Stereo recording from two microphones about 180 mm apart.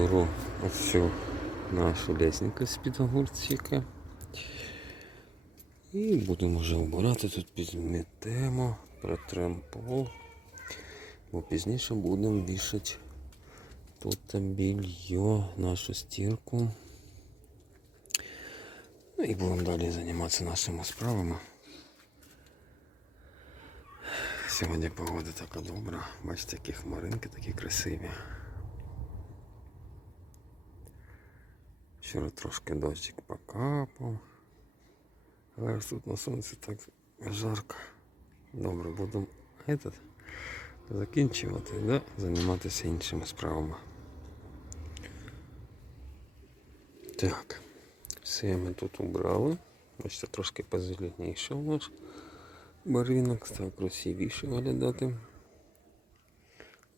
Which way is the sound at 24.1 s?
25° right (ahead or behind).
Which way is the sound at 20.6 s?
Centre (ahead or behind).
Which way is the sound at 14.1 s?
25° right (ahead or behind).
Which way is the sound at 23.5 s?
40° right (ahead or behind).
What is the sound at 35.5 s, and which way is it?
Speech, 10° right (ahead or behind).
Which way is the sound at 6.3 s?
35° right (ahead or behind).